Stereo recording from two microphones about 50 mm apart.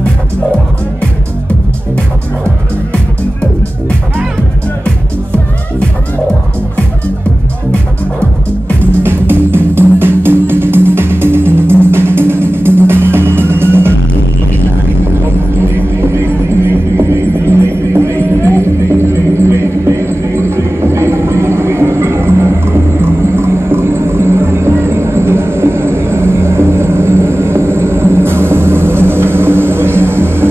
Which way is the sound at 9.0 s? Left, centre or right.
Right.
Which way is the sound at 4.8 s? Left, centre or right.
Left.